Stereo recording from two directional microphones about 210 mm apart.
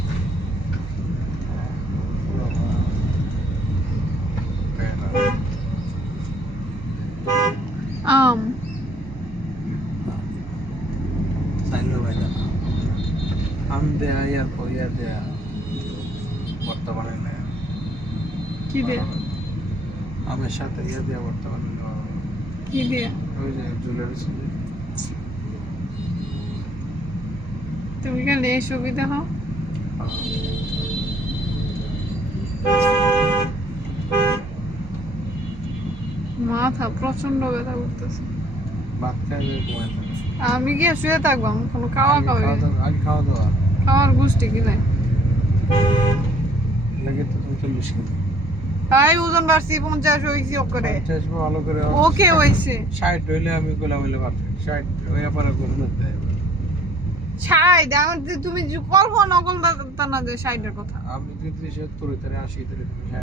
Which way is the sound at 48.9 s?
10° right (ahead or behind).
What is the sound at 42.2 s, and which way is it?
Vehicle, 15° right (ahead or behind).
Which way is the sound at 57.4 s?
15° right (ahead or behind).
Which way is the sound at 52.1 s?
10° right (ahead or behind).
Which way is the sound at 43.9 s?
15° right (ahead or behind).